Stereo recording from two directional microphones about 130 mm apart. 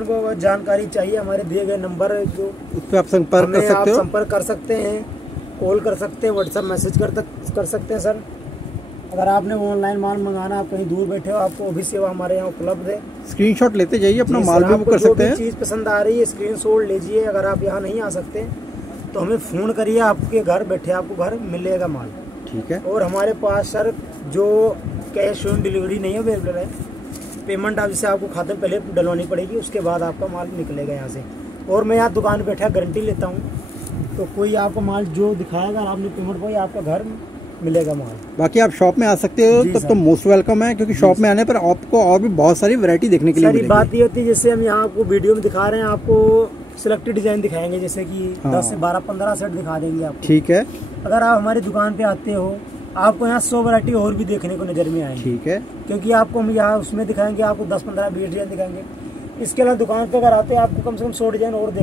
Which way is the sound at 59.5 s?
25° left (ahead or behind).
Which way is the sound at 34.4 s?
35° right (ahead or behind).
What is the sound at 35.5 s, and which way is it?
Speech, 50° right (ahead or behind).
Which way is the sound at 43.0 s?
20° left (ahead or behind).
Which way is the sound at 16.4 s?
15° left (ahead or behind).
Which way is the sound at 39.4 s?
25° left (ahead or behind).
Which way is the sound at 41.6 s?
30° left (ahead or behind).